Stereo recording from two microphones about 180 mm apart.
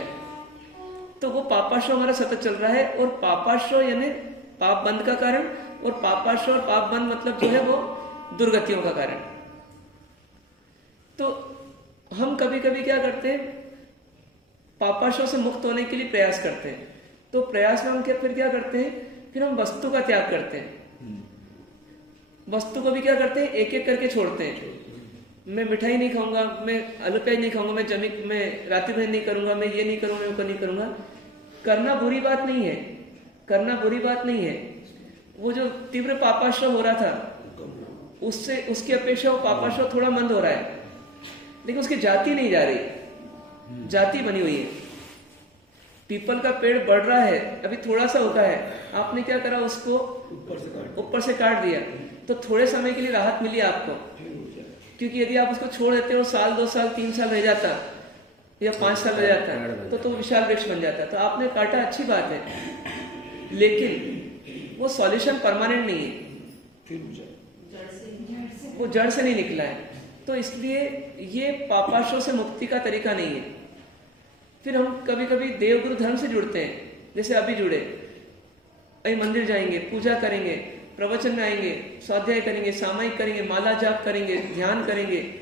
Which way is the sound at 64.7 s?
55° right (ahead or behind).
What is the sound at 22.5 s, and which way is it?
Speech, 55° right (ahead or behind).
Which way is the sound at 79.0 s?
60° right (ahead or behind).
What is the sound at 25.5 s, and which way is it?
Speech, 55° right (ahead or behind).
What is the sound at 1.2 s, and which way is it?
A man's voice, 55° right (ahead or behind).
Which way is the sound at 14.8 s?
60° right (ahead or behind).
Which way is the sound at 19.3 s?
60° right (ahead or behind).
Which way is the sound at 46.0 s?
55° right (ahead or behind).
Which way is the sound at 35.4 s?
55° right (ahead or behind).